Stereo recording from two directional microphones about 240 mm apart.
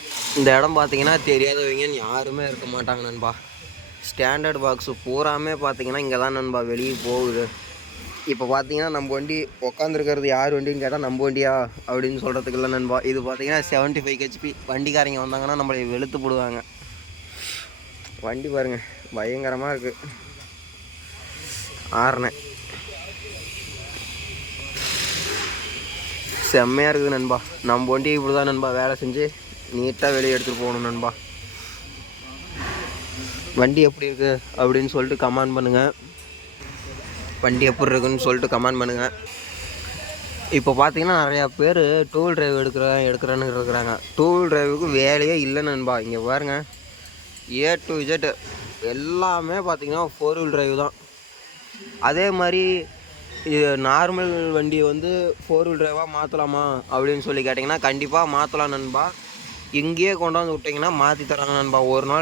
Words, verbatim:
இந்த இடம் பார்த்தீங்கன்னா தெரியாதவங்க யாருமே இருக்க மாட்டாங்க நண்பா. ஸ்டாண்டர்ட் பாக்ஸு பூராமே பார்த்தீங்கன்னா இங்கே தான் நண்பா வெளியே போகுது. இப்போ பார்த்தீங்கன்னா நம்ம வண்டி உட்காந்துருக்கிறது யார் வண்டின்னு கேட்டால் நம்ம வண்டியா அப்படின்னு சொல்கிறதுக்கு இல்லை நண்பா. இது பார்த்தீங்கன்னா செவன்ட்டி ஃபைவ் ஹெச்பி வண்டிக்காரங்க வந்தாங்கன்னா நம்மளை வெளுத்து போடுவாங்க. வண்டி பாருங்கள் பயங்கரமாக இருக்குது. ஆறுனேன் செம்மையாக இருக்குது நண்பா. நம்ம வண்டி இப்படி தான் நண்பா வேலை செஞ்சு நீட்டாக வெளியே எடுத்துகிட்டு போகணும் நண்பா. வண்டி எப்படி இருக்குது அப்படின்னு சொல்லிட்டு கமெண்ட் பண்ணுங்கள். வண்டி எப்படி இருக்குன்னு சொல்லிட்டு கமெண்ட் பண்ணுங்கள். இப்போ பார்த்தீங்கன்னா நிறையா பேர் டூல் ட்ரைவ் எடுக்கிறேன் எடுக்கிறேன்னு இருக்கிறாங்க. டூல் ட்ரைவுக்கு வேலையே இல்லை நண்பா. இங்கே பாருங்கள் ஏ டு இஜெட் எல்லாமே பார்த்தீங்கன்னா ஃபோர் வீல் ட்ரைவ் தான். அதே மாதிரி இது நார்மல் வண்டியை வந்து ஃபோர் வீல் ட்ரைவாக மாற்றலாமா அப்படின்னு சொல்லி கேட்டிங்கன்னா கண்டிப்பாக மாற்றலாம் நண்பா. இங்கேயே கொண்டாந்து விட்டிங்கன்னா மாற்றி தராங்க நண்பா. ஒரு நாள்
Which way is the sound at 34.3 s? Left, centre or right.
Centre.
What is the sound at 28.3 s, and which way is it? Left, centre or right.
Speech, centre.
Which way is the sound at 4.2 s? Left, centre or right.
Right.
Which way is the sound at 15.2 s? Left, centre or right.
Right.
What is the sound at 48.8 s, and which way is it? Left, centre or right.
Speech, centre.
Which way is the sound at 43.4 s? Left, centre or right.
Centre.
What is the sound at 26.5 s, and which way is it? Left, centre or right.
Speech, centre.